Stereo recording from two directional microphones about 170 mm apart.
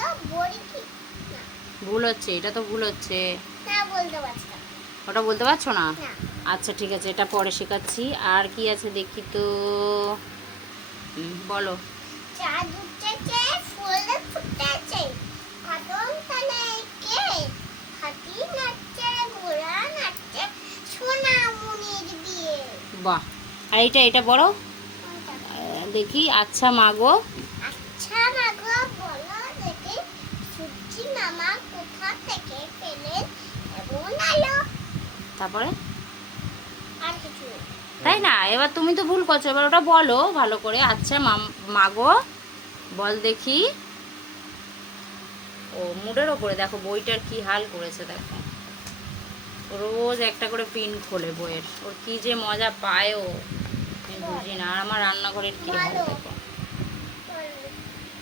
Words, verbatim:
ভুল হচ্ছে, এটা তো ভুল হচ্ছে। ওটা বলতে পারছো না? আচ্ছা ঠিক আছে, এটা পরে শেখাচ্ছি। আর কি আছে দেখি তো, বলো। বাহ, আর এটা এটা বড় দেখি। আচ্ছা মাগো, আচ্ছা মাগো বলো দেখি, সূর্যি মামা কোথা থেকে পেলেন এমন আলো? তারপরে আর কিছু তাই না? এবার তুমি তো ভুল করছো, এবার ওটা বলো ভালো করে। আচ্ছা মাগো বল দেখি। ও মুডের ওপরে দেখো বইটার কি হাল করেছে, দেখো রোজ একটা করে পিন খোলে বইয়ের, ওর কি যে মজা পায় ও বুঝি না। আর আমার রান্নাঘরের কি হাল দেখো।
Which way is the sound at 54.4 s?
10° left (ahead or behind).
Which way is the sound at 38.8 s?
20° left (ahead or behind).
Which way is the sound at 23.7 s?
40° left (ahead or behind).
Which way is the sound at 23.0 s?
25° left (ahead or behind).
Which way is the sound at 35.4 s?
25° left (ahead or behind).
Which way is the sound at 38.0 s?
10° left (ahead or behind).